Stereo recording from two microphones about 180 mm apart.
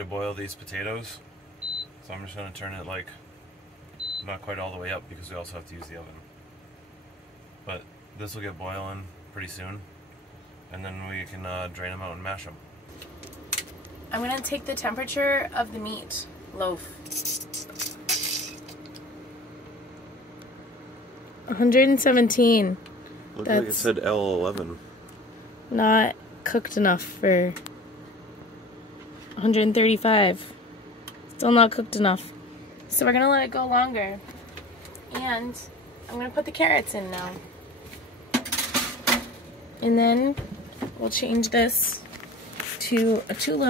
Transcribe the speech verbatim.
boil these potatoes, so I'm just going to turn it like not quite all the way up because we also have to use the oven. But this will get boiling pretty soon, and then we can uh, drain them out and mash them. I'm going to take the temperature of the meat loaf. one hundred seventeen. Looked like it said L eleven. Not cooked enough for one hundred thirty-five. Still not cooked enough. So we're gonna let it go longer. And I'm gonna put the carrots in now. And then we'll change this to a two level.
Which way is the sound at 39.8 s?
60° left (ahead or behind).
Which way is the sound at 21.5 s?
50° left (ahead or behind).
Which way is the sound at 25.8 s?
45° left (ahead or behind).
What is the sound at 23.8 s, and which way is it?
Speech, centre (ahead or behind).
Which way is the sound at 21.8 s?
50° left (ahead or behind).